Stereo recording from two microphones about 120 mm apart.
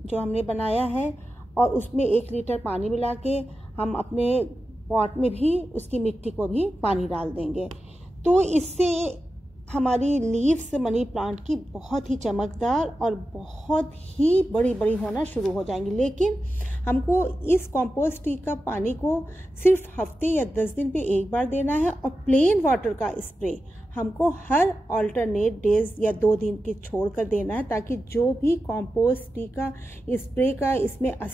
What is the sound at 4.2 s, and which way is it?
A woman's voice, 60° left (ahead or behind).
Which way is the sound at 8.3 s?
70° right (ahead or behind).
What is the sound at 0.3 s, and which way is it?
A woman's voice, 60° left (ahead or behind).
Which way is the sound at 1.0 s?
20° left (ahead or behind).